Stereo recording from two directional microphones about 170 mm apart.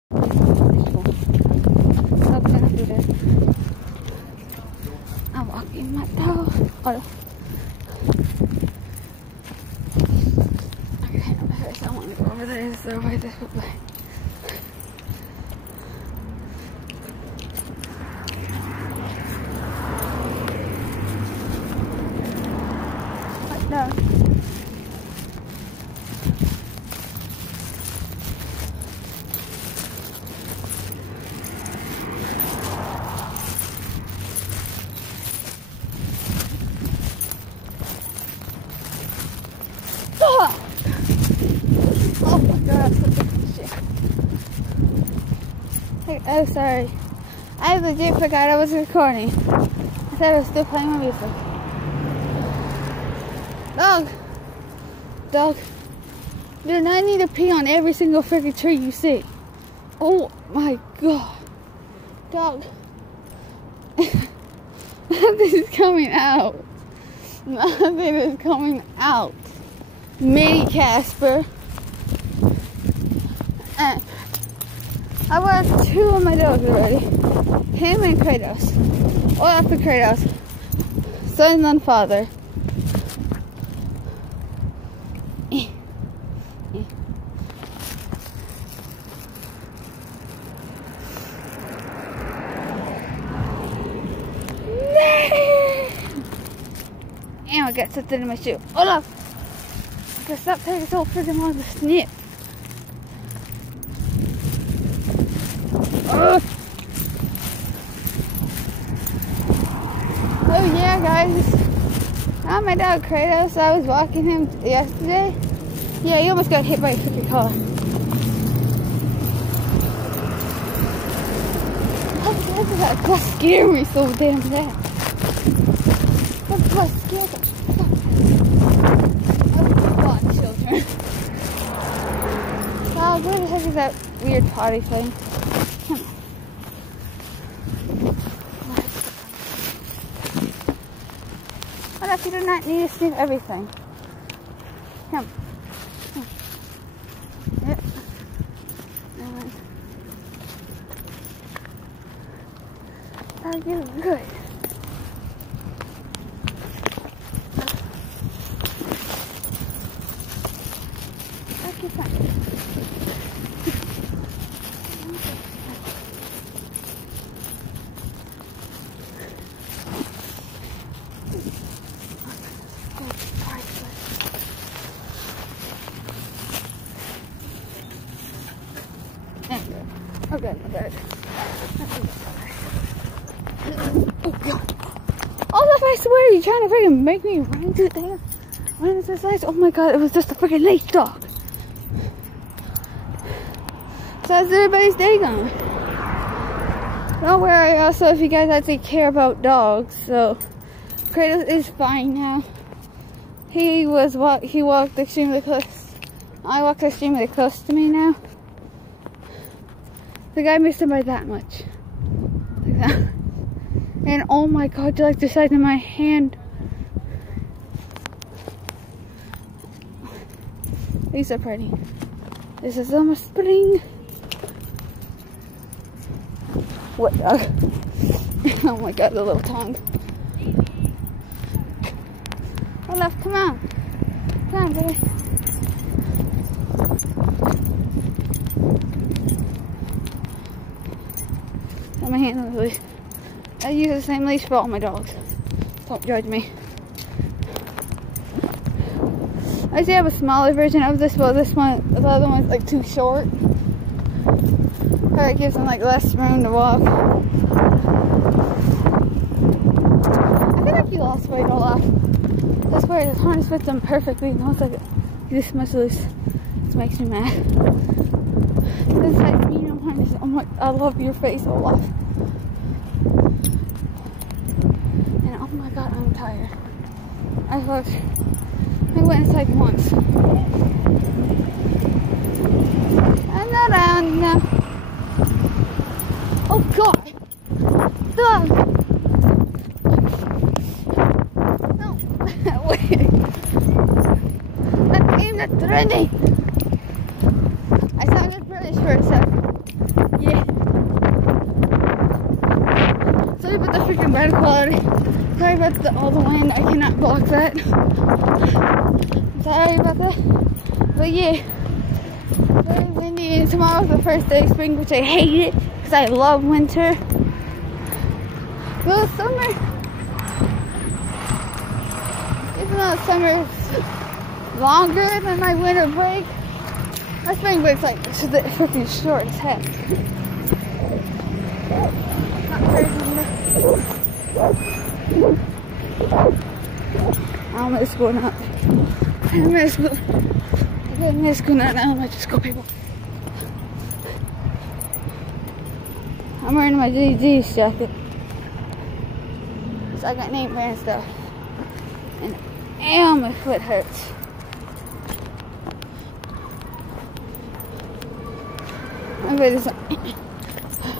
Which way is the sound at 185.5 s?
15° right (ahead or behind).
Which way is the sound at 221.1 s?
15° right (ahead or behind).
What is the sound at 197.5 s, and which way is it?
Speech, 15° right (ahead or behind).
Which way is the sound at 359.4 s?
20° right (ahead or behind).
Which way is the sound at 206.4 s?
25° right (ahead or behind).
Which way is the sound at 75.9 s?
15° right (ahead or behind).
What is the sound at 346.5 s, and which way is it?
Speech, 30° right (ahead or behind).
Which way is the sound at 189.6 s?
10° right (ahead or behind).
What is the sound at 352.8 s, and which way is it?
Speech, 10° right (ahead or behind).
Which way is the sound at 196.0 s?
15° right (ahead or behind).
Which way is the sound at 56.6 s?
30° right (ahead or behind).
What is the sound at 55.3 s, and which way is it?
Speech, 25° right (ahead or behind).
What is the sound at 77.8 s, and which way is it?
Speech, 15° right (ahead or behind).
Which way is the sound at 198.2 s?
30° right (ahead or behind).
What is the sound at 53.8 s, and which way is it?
Speech, 20° right (ahead or behind).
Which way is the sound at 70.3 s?
25° right (ahead or behind).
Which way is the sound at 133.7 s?
10° right (ahead or behind).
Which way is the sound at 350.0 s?
30° right (ahead or behind).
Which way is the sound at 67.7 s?
25° right (ahead or behind).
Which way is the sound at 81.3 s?
25° right (ahead or behind).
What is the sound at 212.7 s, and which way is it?
Speech, 10° right (ahead or behind).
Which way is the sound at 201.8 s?
25° right (ahead or behind).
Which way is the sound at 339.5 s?
65° right (ahead or behind).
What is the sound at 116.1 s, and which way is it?
Speech, 20° right (ahead or behind).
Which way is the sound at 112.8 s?
10° right (ahead or behind).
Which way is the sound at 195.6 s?
35° right (ahead or behind).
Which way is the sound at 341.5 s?
50° right (ahead or behind).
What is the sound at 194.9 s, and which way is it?
Speech, 35° right (ahead or behind).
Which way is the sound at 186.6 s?
30° right (ahead or behind).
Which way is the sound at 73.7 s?
15° right (ahead or behind).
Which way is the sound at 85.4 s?
20° right (ahead or behind).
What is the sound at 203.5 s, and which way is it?
Speech, 15° right (ahead or behind).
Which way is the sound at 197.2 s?
35° right (ahead or behind).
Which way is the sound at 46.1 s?
20° right (ahead or behind).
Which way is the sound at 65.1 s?
25° right (ahead or behind).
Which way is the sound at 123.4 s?
35° right (ahead or behind).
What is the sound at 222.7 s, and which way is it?
Speech, 20° right (ahead or behind).